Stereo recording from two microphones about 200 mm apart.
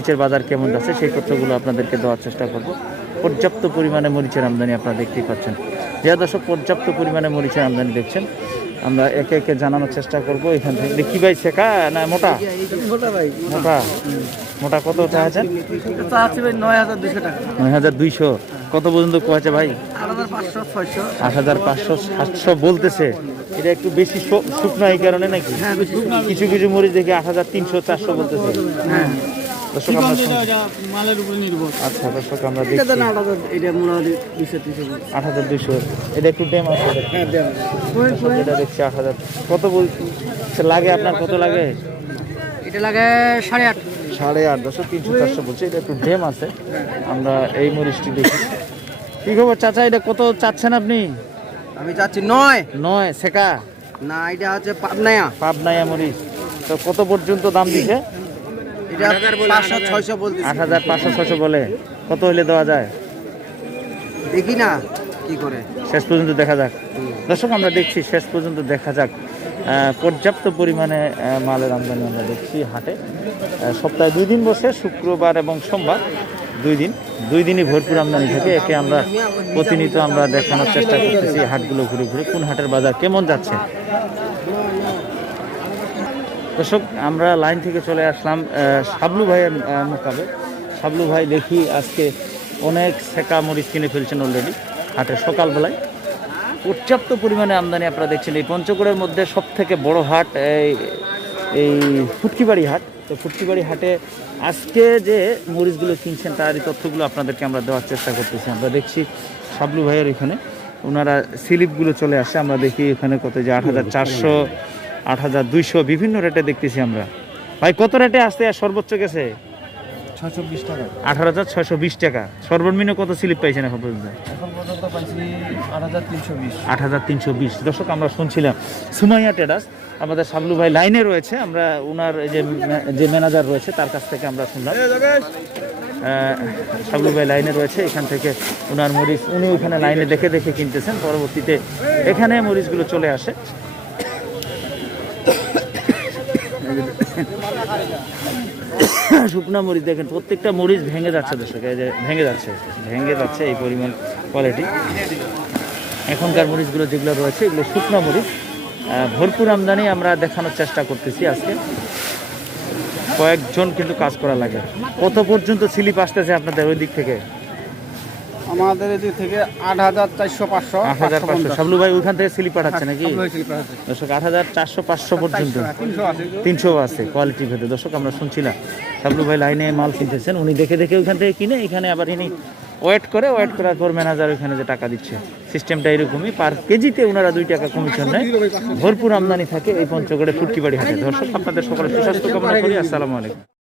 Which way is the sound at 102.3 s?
15° right (ahead or behind).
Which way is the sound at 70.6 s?
25° right (ahead or behind).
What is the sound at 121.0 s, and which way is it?
Speech, centre (ahead or behind).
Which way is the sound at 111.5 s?
10° left (ahead or behind).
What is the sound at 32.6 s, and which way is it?
Speech, 15° right (ahead or behind).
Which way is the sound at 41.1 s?
30° right (ahead or behind).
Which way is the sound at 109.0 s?
25° right (ahead or behind).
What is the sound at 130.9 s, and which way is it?
Speech, 45° right (ahead or behind).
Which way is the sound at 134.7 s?
60° left (ahead or behind).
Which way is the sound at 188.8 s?
5° left (ahead or behind).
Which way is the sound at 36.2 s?
20° right (ahead or behind).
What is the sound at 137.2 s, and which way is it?
Speech, 10° left (ahead or behind).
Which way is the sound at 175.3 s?
Centre (ahead or behind).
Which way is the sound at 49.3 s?
15° right (ahead or behind).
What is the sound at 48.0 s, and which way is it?
Speech, 35° right (ahead or behind).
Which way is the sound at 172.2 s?
15° right (ahead or behind).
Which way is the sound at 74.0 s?
20° left (ahead or behind).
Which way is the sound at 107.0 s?
Centre (ahead or behind).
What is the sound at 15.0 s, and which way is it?
Speech, 10° right (ahead or behind).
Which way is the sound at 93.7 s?
Centre (ahead or behind).